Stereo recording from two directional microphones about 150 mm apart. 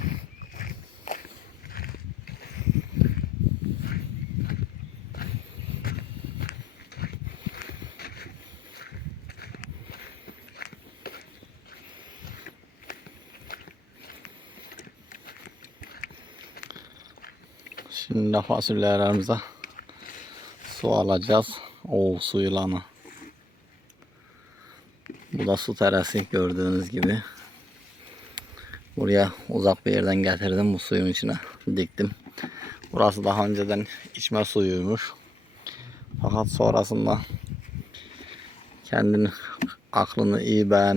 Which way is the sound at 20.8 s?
30° right (ahead or behind).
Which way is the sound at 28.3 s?
25° right (ahead or behind).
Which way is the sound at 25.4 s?
30° right (ahead or behind).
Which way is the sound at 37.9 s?
30° right (ahead or behind).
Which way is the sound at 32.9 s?
15° right (ahead or behind).